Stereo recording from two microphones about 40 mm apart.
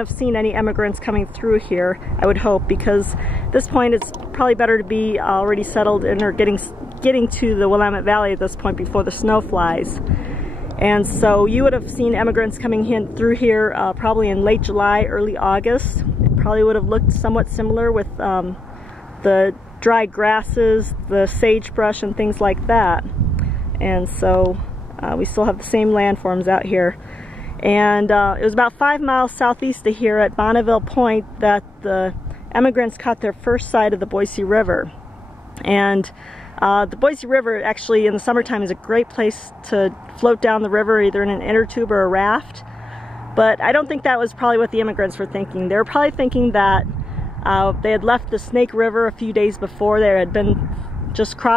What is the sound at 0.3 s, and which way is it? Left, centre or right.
Speech, left.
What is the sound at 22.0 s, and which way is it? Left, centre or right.
Speech, left.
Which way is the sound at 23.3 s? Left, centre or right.
Left.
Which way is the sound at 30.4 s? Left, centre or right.
Centre.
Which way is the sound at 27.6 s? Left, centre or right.
Left.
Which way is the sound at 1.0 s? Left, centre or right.
Left.